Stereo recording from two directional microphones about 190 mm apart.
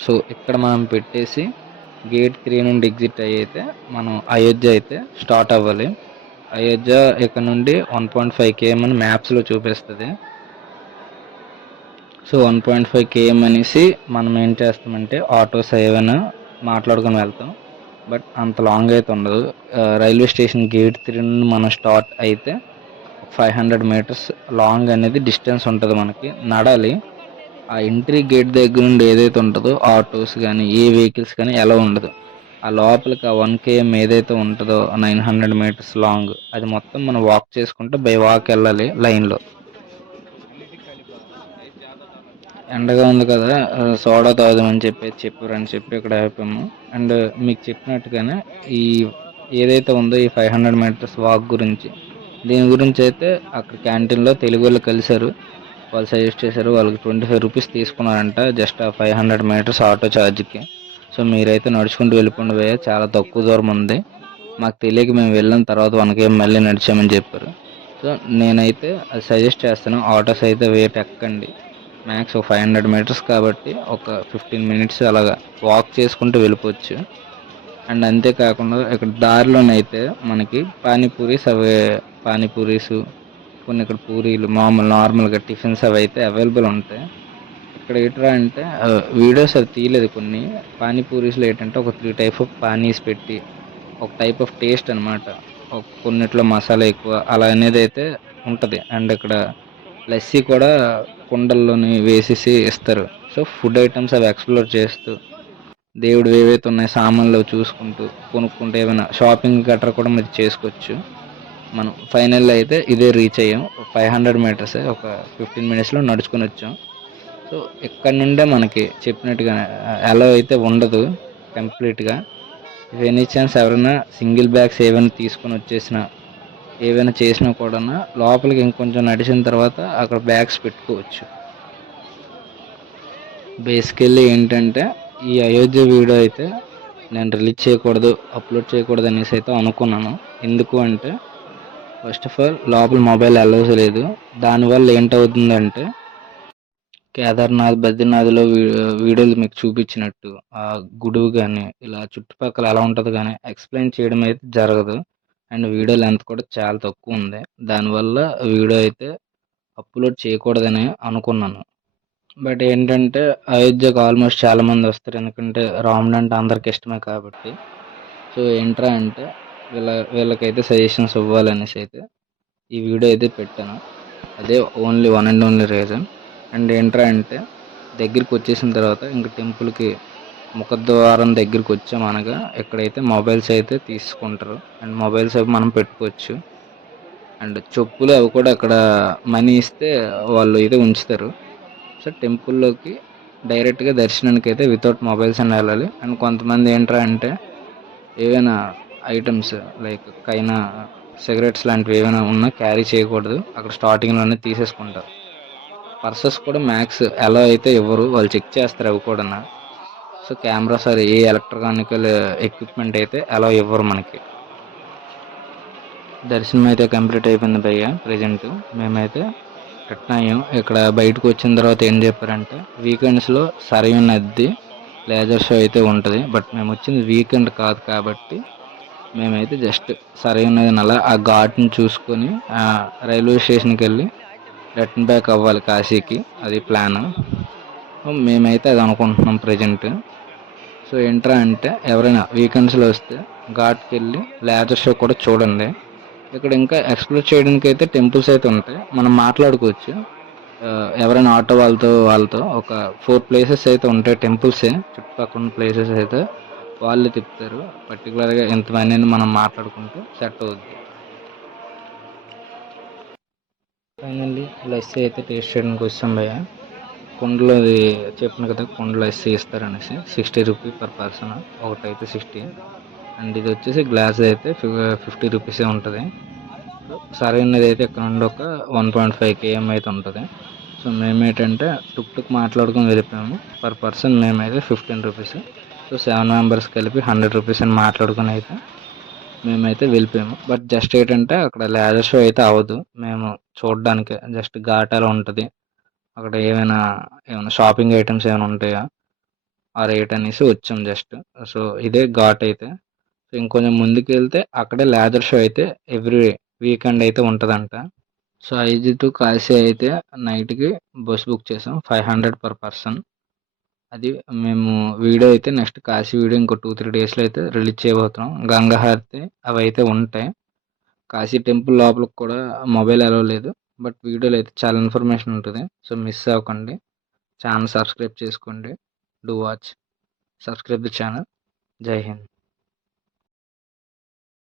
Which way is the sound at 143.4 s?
40° right (ahead or behind).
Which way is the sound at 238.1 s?
45° right (ahead or behind).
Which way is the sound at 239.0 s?
50° right (ahead or behind).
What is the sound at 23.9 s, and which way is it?
Speech, 45° right (ahead or behind).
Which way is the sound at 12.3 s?
45° right (ahead or behind).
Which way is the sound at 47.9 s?
50° right (ahead or behind).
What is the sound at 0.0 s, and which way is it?
Speech, 40° right (ahead or behind).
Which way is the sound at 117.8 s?
40° right (ahead or behind).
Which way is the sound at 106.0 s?
50° right (ahead or behind).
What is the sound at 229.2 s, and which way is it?
Speech, 50° right (ahead or behind).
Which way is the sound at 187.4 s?
30° right (ahead or behind).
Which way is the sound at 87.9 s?
60° right (ahead or behind).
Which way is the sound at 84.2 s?
50° right (ahead or behind).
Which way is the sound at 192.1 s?
30° right (ahead or behind).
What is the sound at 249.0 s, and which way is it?
Speech, 50° right (ahead or behind).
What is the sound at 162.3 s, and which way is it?
A man's voice, 40° right (ahead or behind).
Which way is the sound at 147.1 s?
45° right (ahead or behind).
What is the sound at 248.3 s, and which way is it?
Speech, 75° right (ahead or behind).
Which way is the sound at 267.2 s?
40° right (ahead or behind).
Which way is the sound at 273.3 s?
40° right (ahead or behind).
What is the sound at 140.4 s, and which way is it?
Speech, 40° right (ahead or behind).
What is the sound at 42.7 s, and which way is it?
Speech, 45° right (ahead or behind).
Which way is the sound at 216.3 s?
50° right (ahead or behind).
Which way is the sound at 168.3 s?
25° right (ahead or behind).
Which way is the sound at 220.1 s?
55° right (ahead or behind).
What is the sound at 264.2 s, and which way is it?
Speech, 15° right (ahead or behind).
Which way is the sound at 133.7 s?
45° right (ahead or behind).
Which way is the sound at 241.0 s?
50° right (ahead or behind).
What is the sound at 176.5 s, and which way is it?
Speech, 40° right (ahead or behind).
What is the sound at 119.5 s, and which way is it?
Speech, 40° right (ahead or behind).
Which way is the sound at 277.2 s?
40° right (ahead or behind).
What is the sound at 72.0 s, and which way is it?
Speech, 50° right (ahead or behind).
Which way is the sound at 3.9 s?
40° right (ahead or behind).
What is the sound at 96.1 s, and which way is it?
Speech, 50° right (ahead or behind).